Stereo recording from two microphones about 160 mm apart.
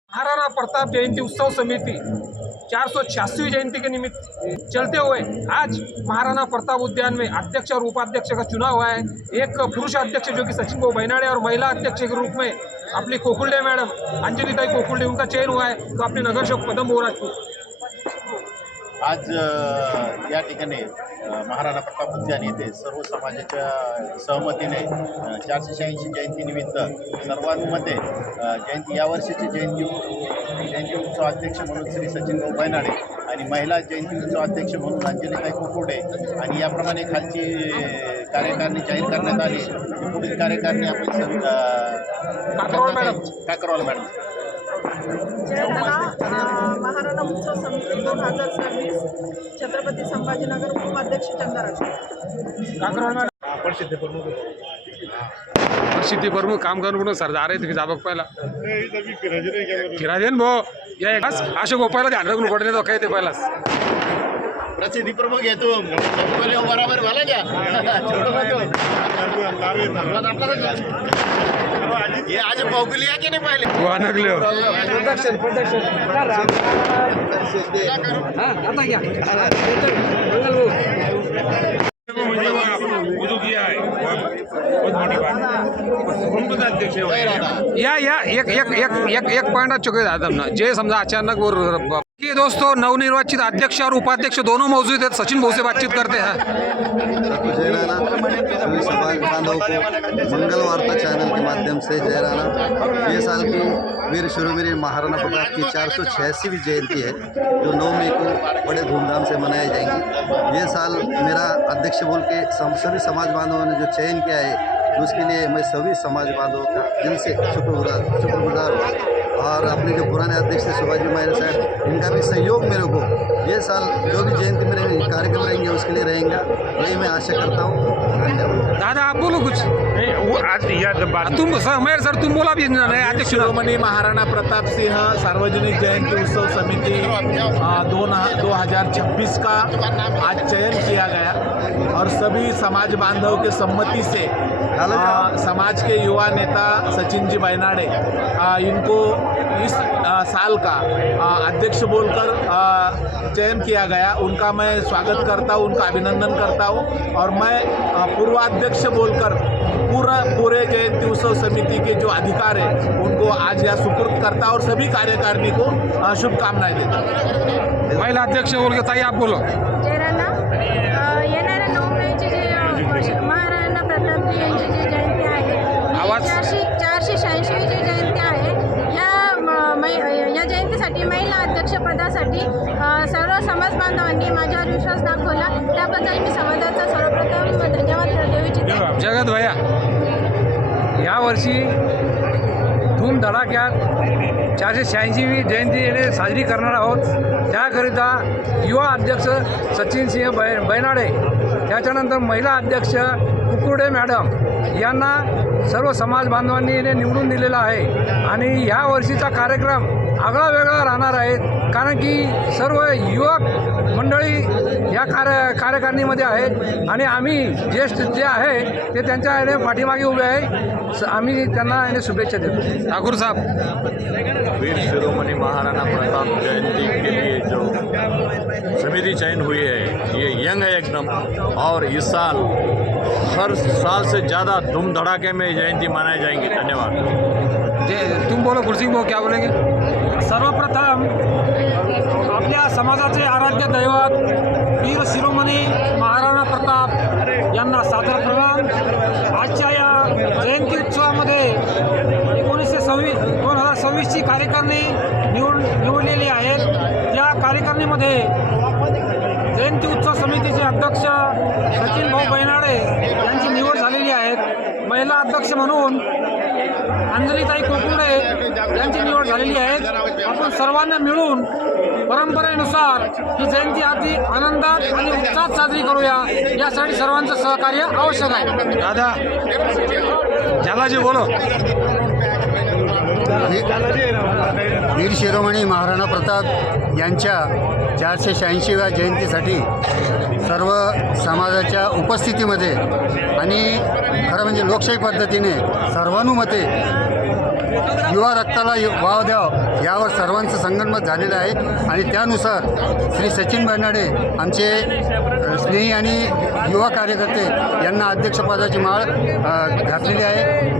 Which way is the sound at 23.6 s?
15° left (ahead or behind).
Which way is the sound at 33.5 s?
15° left (ahead or behind).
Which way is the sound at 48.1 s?
10° left (ahead or behind).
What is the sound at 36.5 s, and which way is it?
A man's voice, 15° left (ahead or behind).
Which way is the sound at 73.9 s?
5° left (ahead or behind).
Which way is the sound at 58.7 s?
80° left.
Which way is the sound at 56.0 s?
5° right (ahead or behind).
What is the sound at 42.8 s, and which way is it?
A man's voice, 20° left (ahead or behind).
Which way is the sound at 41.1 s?
10° right (ahead or behind).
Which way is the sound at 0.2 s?
Centre (ahead or behind).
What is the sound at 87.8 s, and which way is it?
A man's voice, 10° left (ahead or behind).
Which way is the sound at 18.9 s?
20° left (ahead or behind).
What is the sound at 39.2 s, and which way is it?
A man's voice, 20° left (ahead or behind).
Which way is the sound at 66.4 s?
75° left (ahead or behind).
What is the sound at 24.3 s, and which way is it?
A man's voice, 15° left (ahead or behind).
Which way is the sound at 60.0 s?
5° right (ahead or behind).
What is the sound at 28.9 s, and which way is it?
A man's voice, 15° left (ahead or behind).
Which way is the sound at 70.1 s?
20° right (ahead or behind).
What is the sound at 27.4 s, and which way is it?
A man's voice, 15° left (ahead or behind).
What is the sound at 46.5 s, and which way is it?
A man's voice, 10° left (ahead or behind).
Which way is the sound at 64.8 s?
90° left.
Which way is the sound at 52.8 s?
5° right (ahead or behind).